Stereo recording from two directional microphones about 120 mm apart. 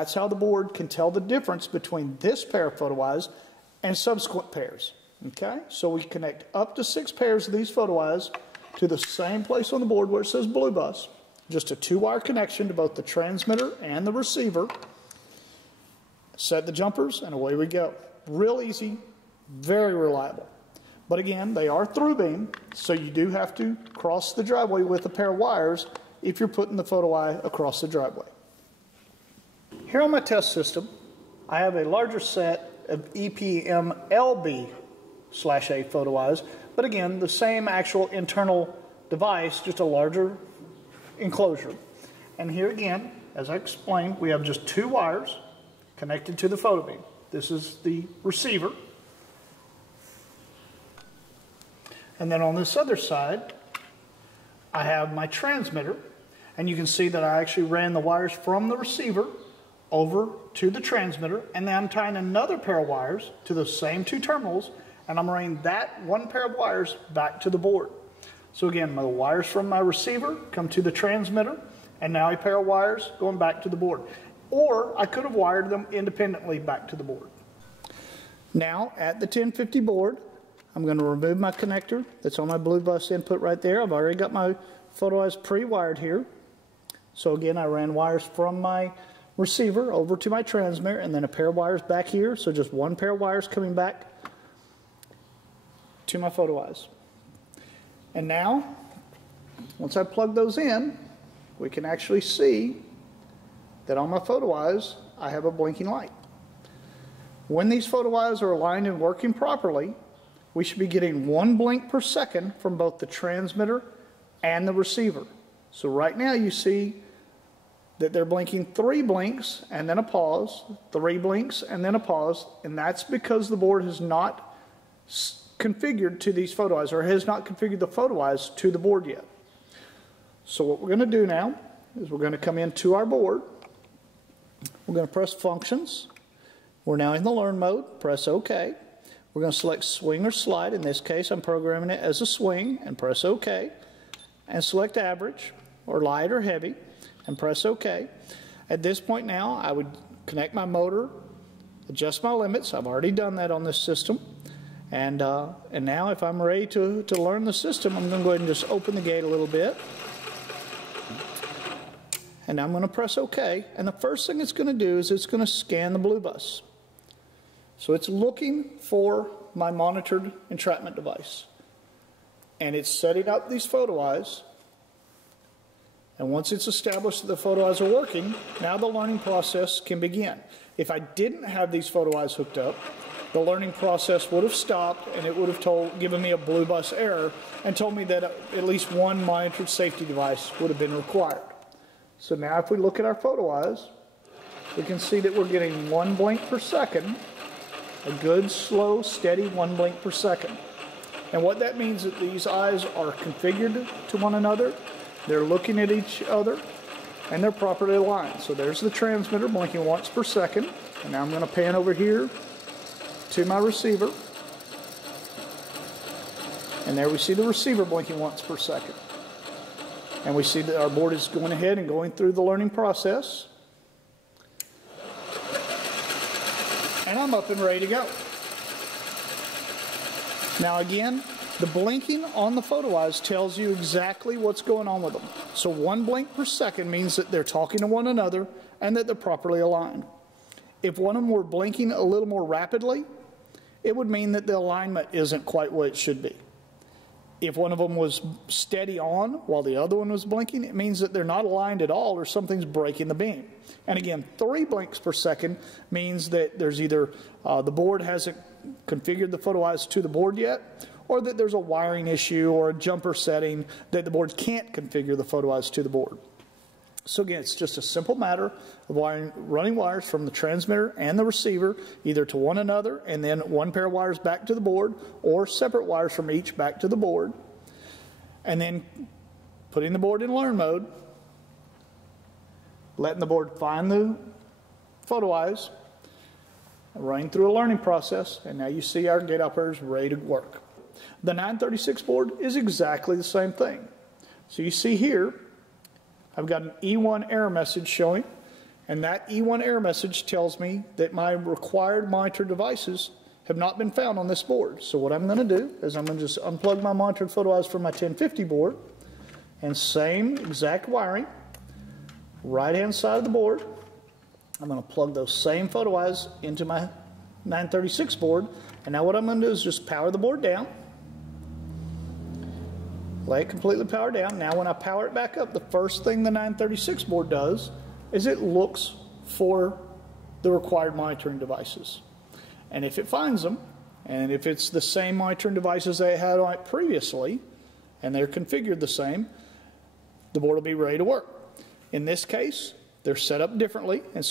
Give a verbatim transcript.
That's how the board can tell the difference between this pair of photo eyes and subsequent pairs. Okay, so we connect up to six pairs of these photo eyes to the same place on the board where it says Blue Bus. Just a two-wire connection to both the transmitter and the receiver. Set the jumpers and away we go. Real easy, very reliable. But again, they are through beam, so you do have to cross the driveway with a pair of wires if you're putting the photo eye across the driveway. Here on my test system, I have a larger set of E P M L B slash A photo eyes, but again, the same actual internal device, just a larger enclosure. And here again, as I explained, we have just two wires connected to the photo beam. This is the receiver. And then on this other side, I have my transmitter. And you can see that I actually ran the wires from the receiver over to the transmitter. And then I'm tying another pair of wires to the same two terminals. And I'm running that one pair of wires back to the board. So again, my wires from my receiver come to the transmitter. And now a pair of wires going back to the board. Or I could have wired them independently back to the board. Now at the ten fifty board, I'm going to remove my connector that's on my Blue Bus input right there. I've already got my photo eyes pre-wired here. So again, I ran wires from my receiver over to my transmitter and then a pair of wires back here. So just one pair of wires coming back to my photo eyes. And now, once I plug those in, we can actually see that on my photo eyes, I have a blinking light. When these photo eyes are aligned and working properly, we should be getting one blink per second from both the transmitter and the receiver. So right now you see that they're blinking three blinks and then a pause, three blinks and then a pause, and that's because the board has not configured to these photo eyes, or has not configured the photo eyes to the board yet. So what we're going to do now is we're going to come into our board. We're going to press functions. We're now in the learn mode. Press OK. We're going to select swing or slide. In this case, I'm programming it as a swing, and press OK. And select average or light or heavy and press OK. At this point now, I would connect my motor, adjust my limits. I've already done that on this system. And, uh, and now if I'm ready to, to learn the system, I'm going to go ahead and just open the gate a little bit. And I'm going to press OK. And the first thing it's going to do is it's going to scan the Blue Bus. So it's looking for my monitored entrapment device. And it's setting up these photo eyes And once it's established that the photo eyes are working, now the learning process can begin. If I didn't have these photo eyes hooked up, the learning process would have stopped and it would have told, given me a blue bus error and told me that at least one monitored safety device would have been required. So now if we look at our photo eyes, we can see that we're getting one blink per second, a good, slow, steady one blink per second. And what that means is that these eyes are configured to one another, they're looking at each other, and they're properly aligned. So there's the transmitter blinking once per second. And now I'm going to pan over here to my receiver. And there we see the receiver blinking once per second. And we see that our board is going ahead and going through the learning process. And I'm up and ready to go. Now again, the blinking on the photo eyes tells you exactly what's going on with them. So one blink per second means that they're talking to one another and that they're properly aligned. If one of them were blinking a little more rapidly, it would mean that the alignment isn't quite what it should be. If one of them was steady on while the other one was blinking, it means that they're not aligned at all or something's breaking the beam. And again, three blinks per second means that there's either uh, the board hasn't configured the photo eyes to the board yet, or that there's a wiring issue or a jumper setting that the board can't configure the photo eyes to the board. So again, it's just a simple matter of wiring, running wires from the transmitter and the receiver either to one another and then one pair of wires back to the board, or separate wires from each back to the board, and then putting the board in learn mode, letting the board find the photo eyes, running through a learning process, and now you see our gate operators ready to work. The nine thirty-six board is exactly the same thing. So you see here, I've got an E one error message showing, and that E one error message tells me that my required monitor devices have not been found on this board. So what I'm going to do is I'm going to just unplug my monitored photo eyes from my ten fifty board, and same exact wiring, right hand side of the board, I'm going to plug those same photo eyes into my nine thirty-six board, and now what I'm going to do is just power the board down. Let it completely power down. Now when I power it back up, the first thing the nine thirty-six board does is it looks for the required monitoring devices. And if it finds them, and if it's the same monitoring devices they had on it previously, and they're configured the same, the board will be ready to work. In this case, they're set up differently, and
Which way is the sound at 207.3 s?
10° left (ahead or behind).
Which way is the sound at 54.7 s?
15° left (ahead or behind).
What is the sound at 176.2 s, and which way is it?
A woman's voice, 50° right (ahead or behind).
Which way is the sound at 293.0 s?
10° right (ahead or behind).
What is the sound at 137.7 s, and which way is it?
Speech, 45° right (ahead or behind).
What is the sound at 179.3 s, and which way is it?
A woman's voice, 45° right (ahead or behind).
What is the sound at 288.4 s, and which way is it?
Speech, 30° right (ahead or behind).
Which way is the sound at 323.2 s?
40° right (ahead or behind).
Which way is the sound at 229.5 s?
45° left (ahead or behind).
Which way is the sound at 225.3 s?
45° left (ahead or behind).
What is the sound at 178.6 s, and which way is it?
Speech, 45° right (ahead or behind).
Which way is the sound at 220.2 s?
10° right (ahead or behind).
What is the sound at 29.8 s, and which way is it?
Speech, 20° right (ahead or behind).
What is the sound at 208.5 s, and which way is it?
Speech, centre (ahead or behind).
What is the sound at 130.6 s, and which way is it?
Speech, 15° right (ahead or behind).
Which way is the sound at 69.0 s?
15° left (ahead or behind).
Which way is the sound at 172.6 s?
50° right (ahead or behind).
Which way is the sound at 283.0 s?
15° right (ahead or behind).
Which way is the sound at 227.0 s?
45° right (ahead or behind).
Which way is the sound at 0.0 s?
30° left (ahead or behind).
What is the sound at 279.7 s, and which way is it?
Speech, 45° right (ahead or behind).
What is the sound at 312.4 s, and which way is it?
A man's voice, 35° right (ahead or behind).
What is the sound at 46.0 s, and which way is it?
A man's voice, 20° right (ahead or behind).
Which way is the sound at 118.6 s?
10° right (ahead or behind).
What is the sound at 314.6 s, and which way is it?
A man's voice, 30° right (ahead or behind).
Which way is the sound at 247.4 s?
40° right (ahead or behind).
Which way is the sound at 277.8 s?
40° right (ahead or behind).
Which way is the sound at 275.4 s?
35° right (ahead or behind).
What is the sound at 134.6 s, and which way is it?
Speech, 45° right (ahead or behind).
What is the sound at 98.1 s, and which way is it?
Speech, 50° right (ahead or behind).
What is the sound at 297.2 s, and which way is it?
Speech, 25° right (ahead or behind).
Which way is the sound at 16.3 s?
40° left (ahead or behind).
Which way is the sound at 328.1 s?
10° right (ahead or behind).